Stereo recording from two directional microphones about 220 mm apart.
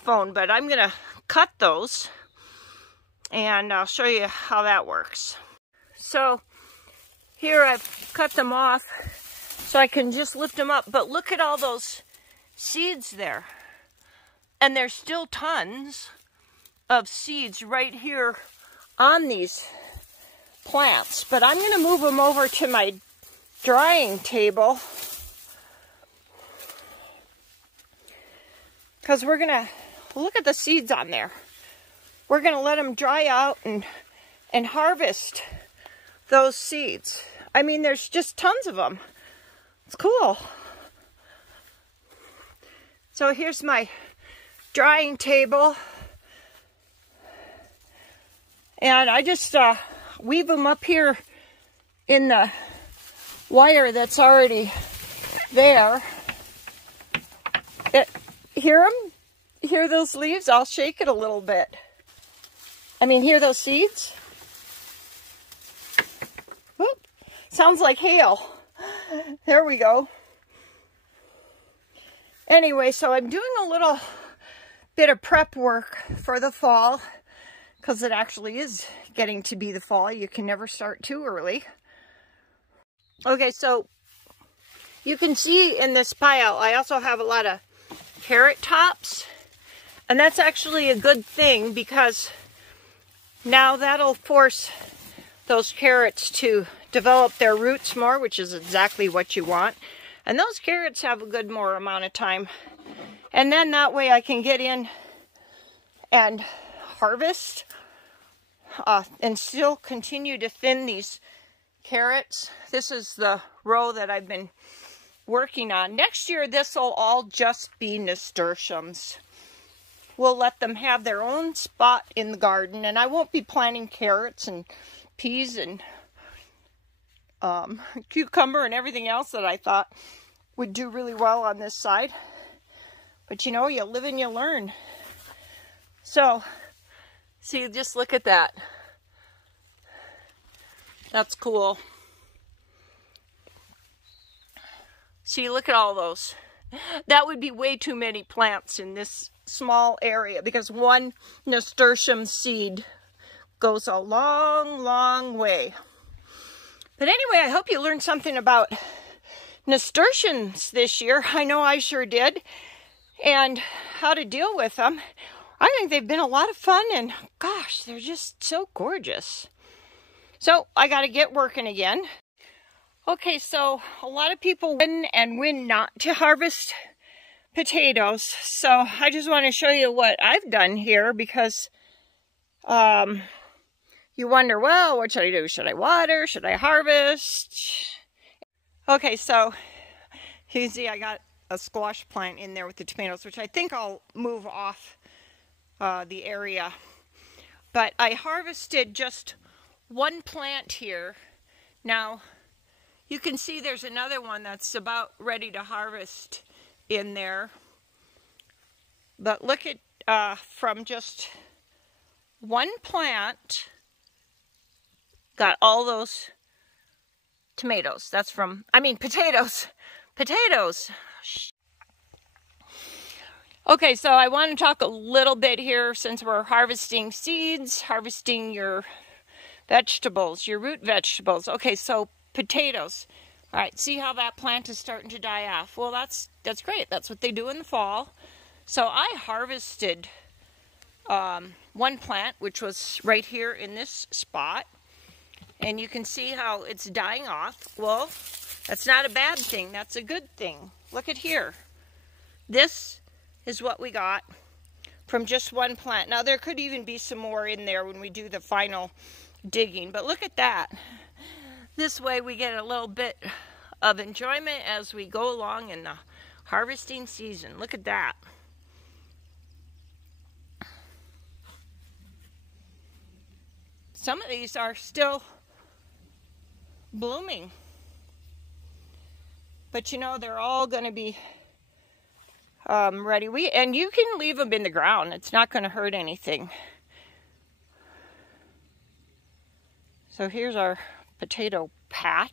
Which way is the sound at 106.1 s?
20° right (ahead or behind).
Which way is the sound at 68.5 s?
15° left (ahead or behind).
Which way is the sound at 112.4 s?
15° right (ahead or behind).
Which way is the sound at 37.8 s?
5° left (ahead or behind).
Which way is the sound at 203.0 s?
10° right (ahead or behind).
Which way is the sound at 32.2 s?
Centre (ahead or behind).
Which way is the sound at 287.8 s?
10° right (ahead or behind).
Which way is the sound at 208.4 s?
10° right (ahead or behind).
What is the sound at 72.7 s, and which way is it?
Speech, 5° left (ahead or behind).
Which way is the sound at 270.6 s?
15° right (ahead or behind).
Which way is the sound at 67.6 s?
20° left (ahead or behind).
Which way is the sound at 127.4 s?
15° right (ahead or behind).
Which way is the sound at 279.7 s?
15° right (ahead or behind).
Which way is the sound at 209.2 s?
10° right (ahead or behind).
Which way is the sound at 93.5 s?
5° right (ahead or behind).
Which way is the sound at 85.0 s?
15° right (ahead or behind).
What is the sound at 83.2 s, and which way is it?
Speech, 15° right (ahead or behind).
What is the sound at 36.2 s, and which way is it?
Speech, centre (ahead or behind).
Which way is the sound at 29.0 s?
5° left (ahead or behind).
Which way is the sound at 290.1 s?
10° right (ahead or behind).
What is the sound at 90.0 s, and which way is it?
A woman's voice, 5° right (ahead or behind).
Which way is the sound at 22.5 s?
10° left (ahead or behind).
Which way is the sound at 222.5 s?
20° right (ahead or behind).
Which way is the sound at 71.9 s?
20° left (ahead or behind).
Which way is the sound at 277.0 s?
10° right (ahead or behind).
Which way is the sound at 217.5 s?
15° right (ahead or behind).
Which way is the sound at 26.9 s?
20° left (ahead or behind).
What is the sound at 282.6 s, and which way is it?
A woman's voice, 10° right (ahead or behind).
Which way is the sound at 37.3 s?
10° left (ahead or behind).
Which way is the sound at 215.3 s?
10° right (ahead or behind).